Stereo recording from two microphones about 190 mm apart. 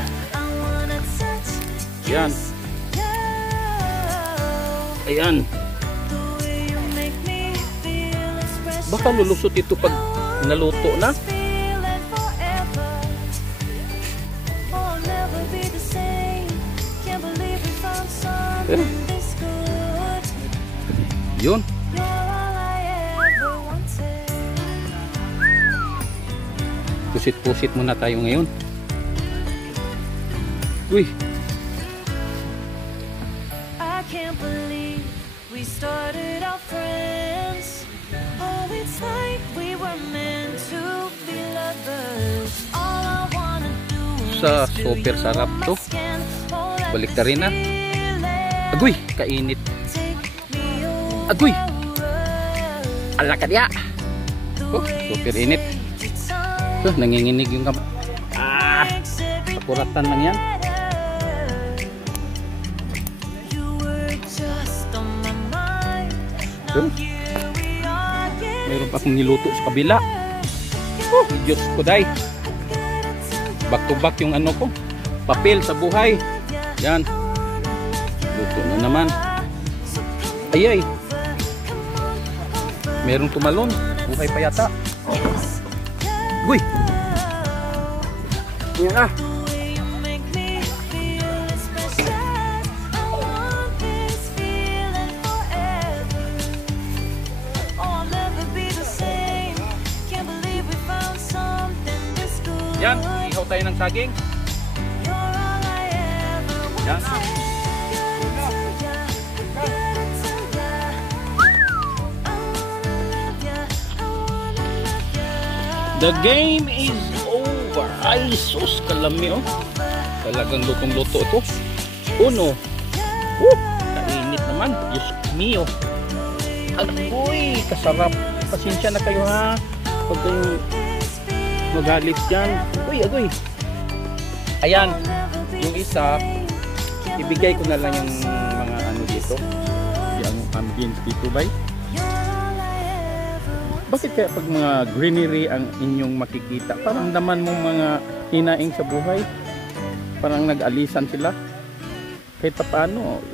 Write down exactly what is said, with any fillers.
Yan. Ayan. Baka lulusot ito pag naluto na. Eh. Yun. Pusit-pusit muna tayo ngayon. Uy. I can't believe we started our friends. Oh, it's like we were meant to be lovers. All I wanna do sa super sarap to. Balik na rin na. Agoy, kainit. Agoy. Ala ka diya. Oh, super init. Oh, nanginginig yung kamay. Ah, pakuratan man yan. Oh, mayroon pa akong niluto sa kabila. Oh, Diyos ko day. Back to back yung ano ko. Papel sa buhay. Yan. Luto na naman. Ayay. Merong tumalon. Buhay pa yata. Uy. Yan na. Yan, ihaw tayo ng saging. Yan. The game is over. Ay, sus, kalami oh. Talagang lutong-luto ito. Uno. Woo! Kainit naman. Diyos mio. Agoy, kasarap. Pasensya na kayo ha. Pag kayo magalit dyan. Agoy, agoy. Ayan. Yung isa, ibigay ko na lang yung mga ano dito. Yung ambience dito ba? Bakit kaya pag mga greenery ang inyong makikita? Parang naman mong mga hinaing sa buhay. Parang nag-alisan sila. Kahit paano.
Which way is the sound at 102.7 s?
5° right (ahead or behind).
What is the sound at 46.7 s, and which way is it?
Music, centre (ahead or behind).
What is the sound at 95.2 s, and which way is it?
Music, centre (ahead or behind).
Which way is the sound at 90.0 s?
Centre (ahead or behind).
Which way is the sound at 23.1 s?
Centre (ahead or behind).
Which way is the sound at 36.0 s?
Centre (ahead or behind).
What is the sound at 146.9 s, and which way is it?
Speech, 20° left (ahead or behind).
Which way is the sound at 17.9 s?
Centre (ahead or behind).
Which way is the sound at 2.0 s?
Centre (ahead or behind).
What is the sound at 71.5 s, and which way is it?
Speech, 20° left (ahead or behind).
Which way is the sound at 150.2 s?
15° left (ahead or behind).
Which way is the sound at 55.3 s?
15° left (ahead or behind).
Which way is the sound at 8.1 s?
Centre (ahead or behind).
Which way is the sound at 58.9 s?
Centre (ahead or behind).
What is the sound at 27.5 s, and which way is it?
Speech, 10° left (ahead or behind).